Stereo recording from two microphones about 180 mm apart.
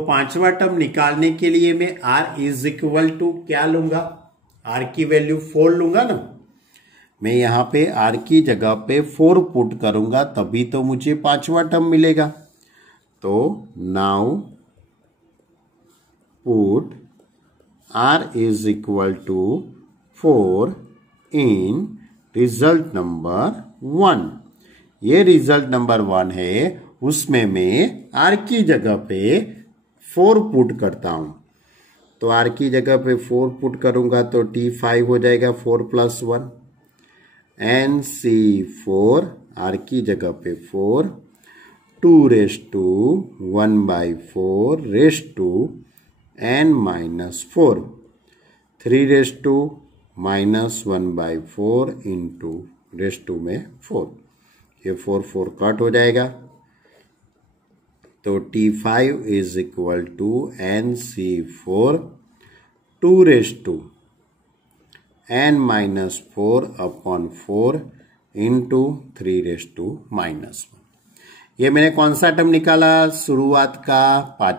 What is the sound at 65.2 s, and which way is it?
Speech, 50° right (ahead or behind).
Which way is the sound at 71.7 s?
55° right (ahead or behind).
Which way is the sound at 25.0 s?
40° right (ahead or behind).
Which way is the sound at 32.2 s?
50° right (ahead or behind).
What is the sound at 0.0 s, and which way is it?
Speech, 65° right (ahead or behind).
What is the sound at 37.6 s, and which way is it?
Speech, 50° right (ahead or behind).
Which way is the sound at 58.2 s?
50° right (ahead or behind).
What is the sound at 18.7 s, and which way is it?
Speech, 35° right (ahead or behind).